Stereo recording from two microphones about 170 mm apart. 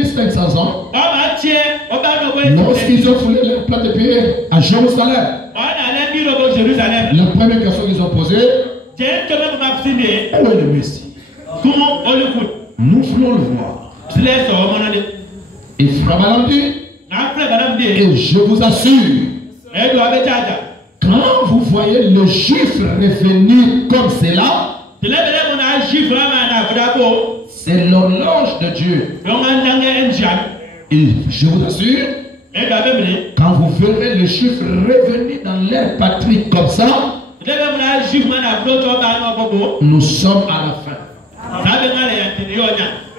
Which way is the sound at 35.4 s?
55° right (ahead or behind).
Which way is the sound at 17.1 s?
60° right (ahead or behind).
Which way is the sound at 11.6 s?
55° right (ahead or behind).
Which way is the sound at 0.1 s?
55° right (ahead or behind).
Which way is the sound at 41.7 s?
55° right (ahead or behind).